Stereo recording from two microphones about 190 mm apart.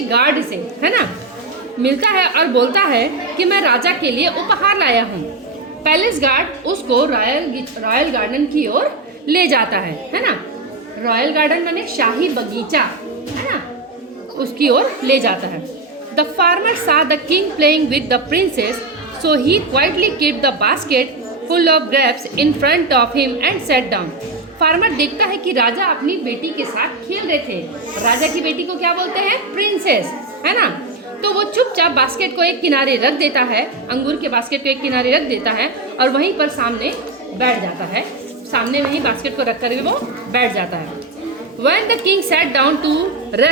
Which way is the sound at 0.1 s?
55° right (ahead or behind).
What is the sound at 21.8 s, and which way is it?
A woman's voice, 55° right (ahead or behind).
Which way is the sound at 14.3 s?
50° right (ahead or behind).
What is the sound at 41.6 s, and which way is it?
A woman's voice, 60° right (ahead or behind).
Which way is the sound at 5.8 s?
45° right (ahead or behind).